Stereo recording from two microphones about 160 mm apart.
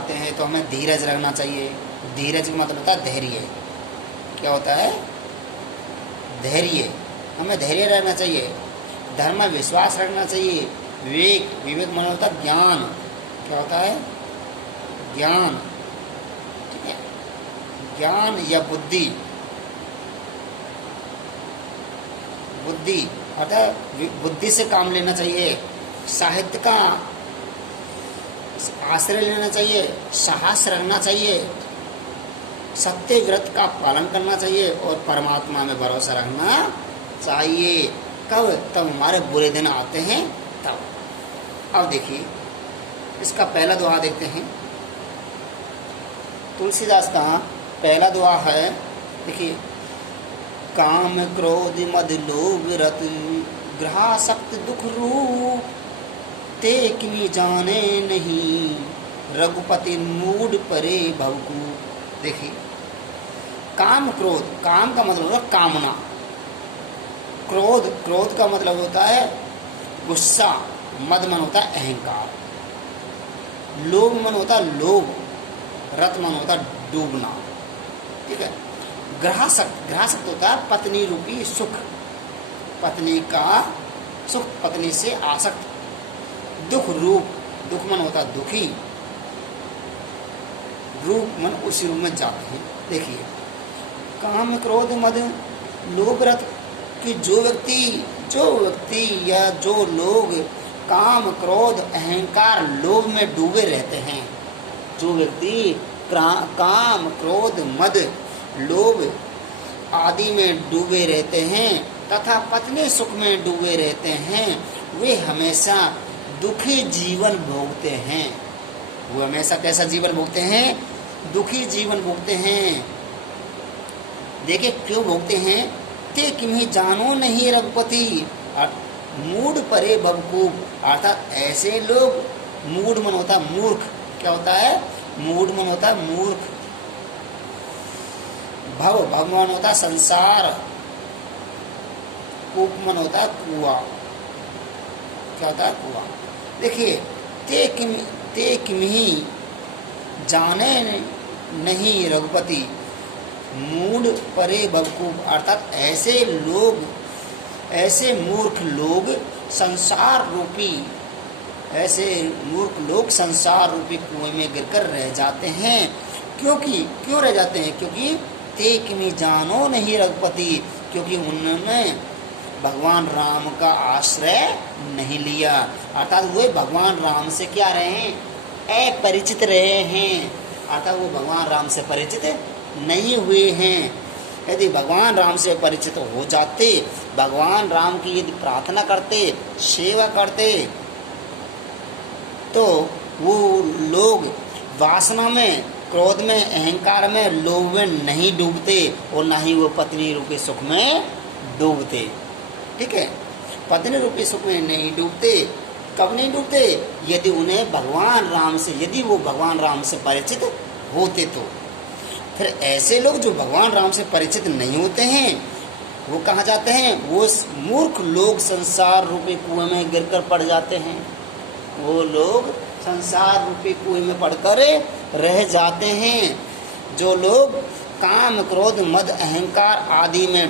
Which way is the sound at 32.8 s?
55° left (ahead or behind).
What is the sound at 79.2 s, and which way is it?
A woman's voice, 55° left (ahead or behind).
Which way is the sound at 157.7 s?
55° left (ahead or behind).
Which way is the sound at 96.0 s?
60° left (ahead or behind).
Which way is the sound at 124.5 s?
55° left (ahead or behind).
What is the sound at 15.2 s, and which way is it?
Speech, 55° left (ahead or behind).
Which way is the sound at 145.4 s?
55° left (ahead or behind).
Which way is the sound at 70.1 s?
55° left (ahead or behind).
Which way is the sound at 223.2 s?
55° left (ahead or behind).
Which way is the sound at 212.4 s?
55° left (ahead or behind).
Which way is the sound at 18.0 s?
55° left (ahead or behind).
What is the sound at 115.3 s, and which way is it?
A woman's voice, 55° left (ahead or behind).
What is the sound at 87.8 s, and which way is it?
A woman's voice, 55° left (ahead or behind).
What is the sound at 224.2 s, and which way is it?
A woman's voice, 40° left (ahead or behind).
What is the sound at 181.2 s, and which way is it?
A woman's voice, 50° left (ahead or behind).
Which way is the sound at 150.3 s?
60° left (ahead or behind).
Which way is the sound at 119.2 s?
55° left (ahead or behind).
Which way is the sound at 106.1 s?
40° left (ahead or behind).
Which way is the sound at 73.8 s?
50° left (ahead or behind).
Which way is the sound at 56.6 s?
55° left (ahead or behind).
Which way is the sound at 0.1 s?
55° left (ahead or behind).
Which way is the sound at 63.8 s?
60° left (ahead or behind).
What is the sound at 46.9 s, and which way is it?
Speech, 50° left (ahead or behind).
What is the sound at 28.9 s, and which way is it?
A man's voice, 55° left (ahead or behind).